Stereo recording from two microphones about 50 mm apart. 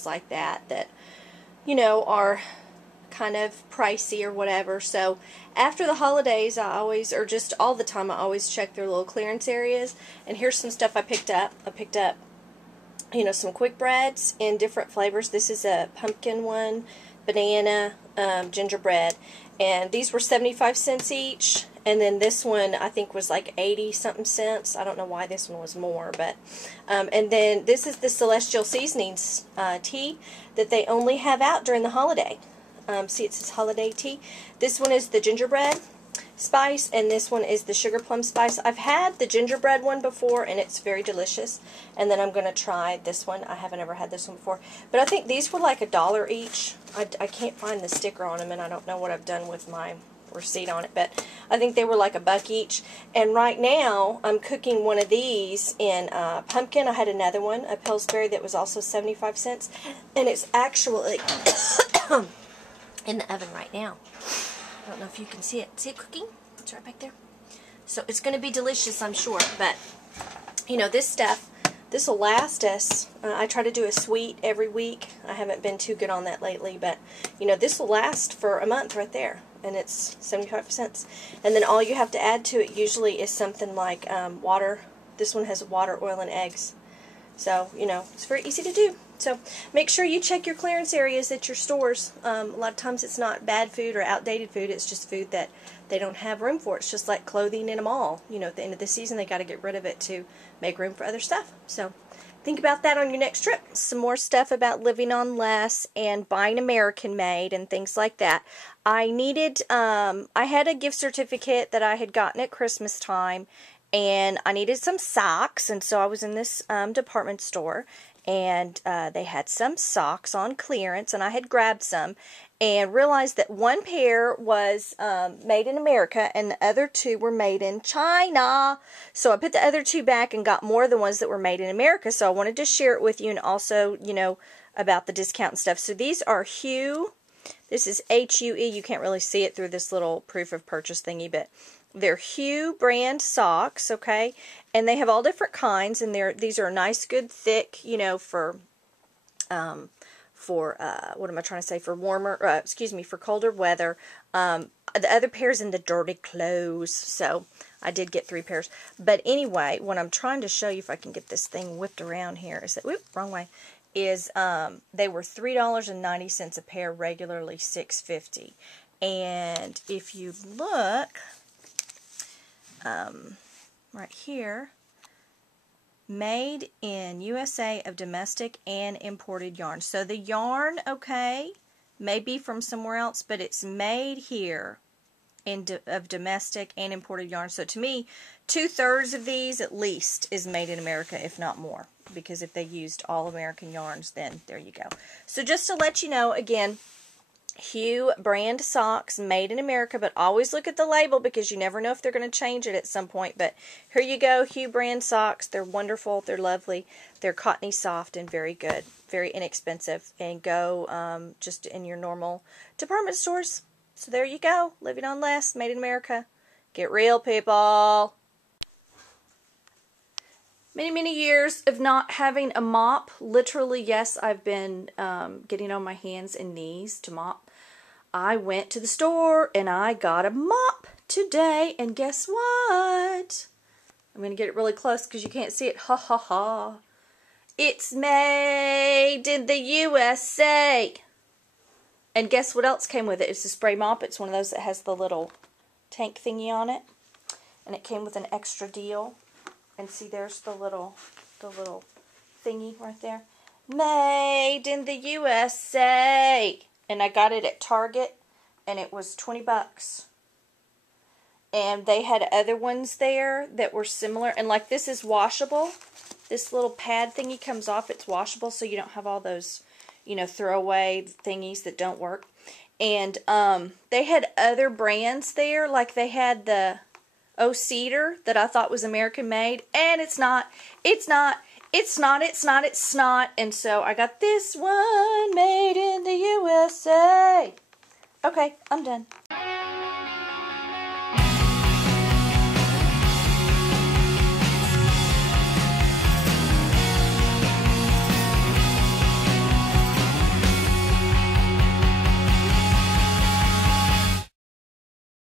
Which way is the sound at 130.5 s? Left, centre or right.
Centre.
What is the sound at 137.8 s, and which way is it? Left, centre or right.
A woman's voice, centre.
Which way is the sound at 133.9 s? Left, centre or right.
Centre.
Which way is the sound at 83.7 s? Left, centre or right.
Centre.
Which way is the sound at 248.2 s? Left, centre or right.
Centre.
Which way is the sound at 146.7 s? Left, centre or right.
Centre.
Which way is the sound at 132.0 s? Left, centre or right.
Centre.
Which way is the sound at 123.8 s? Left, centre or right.
Right.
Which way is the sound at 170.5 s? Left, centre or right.
Right.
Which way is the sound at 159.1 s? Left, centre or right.
Right.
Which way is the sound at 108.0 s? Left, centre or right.
Centre.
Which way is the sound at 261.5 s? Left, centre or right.
Centre.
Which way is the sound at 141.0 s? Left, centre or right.
Centre.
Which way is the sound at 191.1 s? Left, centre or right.
Right.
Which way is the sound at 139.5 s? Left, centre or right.
Centre.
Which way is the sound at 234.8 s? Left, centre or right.
Centre.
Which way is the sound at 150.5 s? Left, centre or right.
Centre.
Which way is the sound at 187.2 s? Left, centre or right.
Right.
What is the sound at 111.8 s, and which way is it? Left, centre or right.
Speech, centre.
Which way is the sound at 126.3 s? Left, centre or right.
Right.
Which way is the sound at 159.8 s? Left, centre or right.
Right.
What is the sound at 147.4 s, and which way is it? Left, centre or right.
Speech, centre.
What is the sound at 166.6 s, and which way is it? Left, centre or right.
Speech, right.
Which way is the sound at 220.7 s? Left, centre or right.
Centre.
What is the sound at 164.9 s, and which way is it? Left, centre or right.
A woman's voice, right.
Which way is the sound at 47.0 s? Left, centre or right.
Centre.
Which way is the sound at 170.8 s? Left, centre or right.
Centre.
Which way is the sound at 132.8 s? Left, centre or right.
Centre.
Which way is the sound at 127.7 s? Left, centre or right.
Right.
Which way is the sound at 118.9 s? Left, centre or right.
Right.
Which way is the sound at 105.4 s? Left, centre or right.
Right.